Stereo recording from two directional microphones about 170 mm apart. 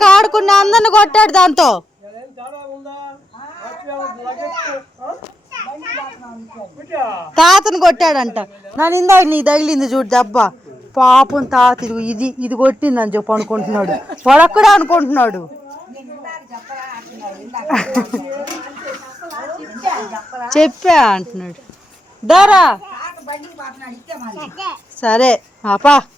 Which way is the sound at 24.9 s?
5° left (ahead or behind).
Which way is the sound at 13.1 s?
10° right (ahead or behind).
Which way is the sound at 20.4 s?
Centre (ahead or behind).